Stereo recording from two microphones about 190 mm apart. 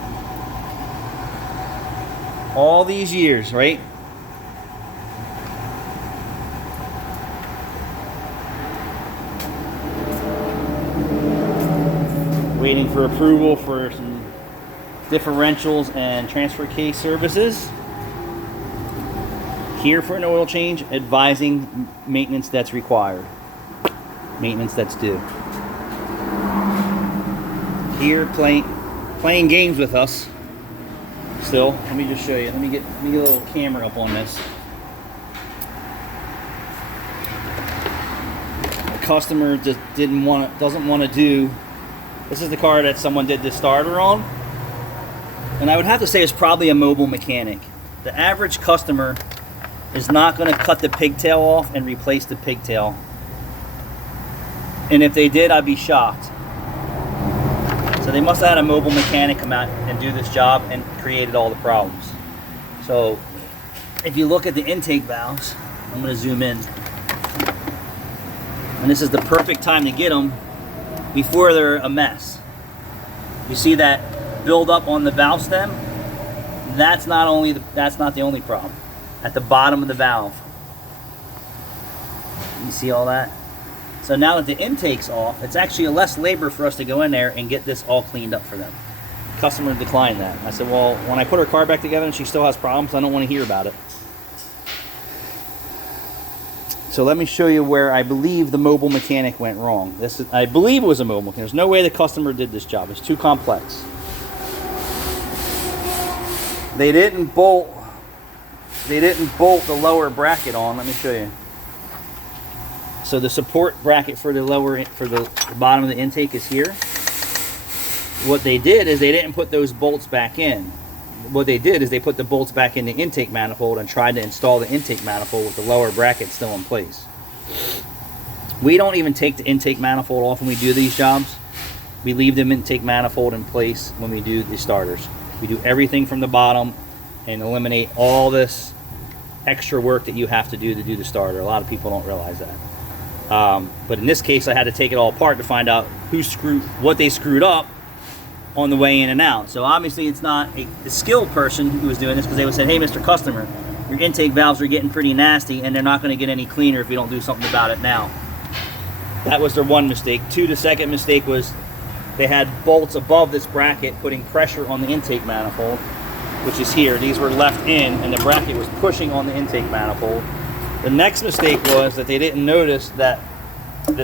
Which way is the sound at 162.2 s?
25° right (ahead or behind).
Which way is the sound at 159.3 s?
40° right (ahead or behind).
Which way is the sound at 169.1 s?
15° right (ahead or behind).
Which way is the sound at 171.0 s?
40° right (ahead or behind).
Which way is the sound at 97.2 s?
20° right (ahead or behind).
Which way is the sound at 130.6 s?
30° right (ahead or behind).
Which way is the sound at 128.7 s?
20° right (ahead or behind).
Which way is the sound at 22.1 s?
30° right (ahead or behind).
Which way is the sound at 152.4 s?
30° right (ahead or behind).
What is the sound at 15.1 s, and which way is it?
Speech, 25° right (ahead or behind).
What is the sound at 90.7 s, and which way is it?
Speech, 45° right (ahead or behind).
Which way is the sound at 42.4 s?
40° right (ahead or behind).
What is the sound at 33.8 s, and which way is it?
Speech, 65° right (ahead or behind).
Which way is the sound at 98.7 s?
40° right (ahead or behind).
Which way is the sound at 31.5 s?
45° right (ahead or behind).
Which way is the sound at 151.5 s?
25° right (ahead or behind).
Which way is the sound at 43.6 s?
35° right (ahead or behind).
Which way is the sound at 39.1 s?
55° right (ahead or behind).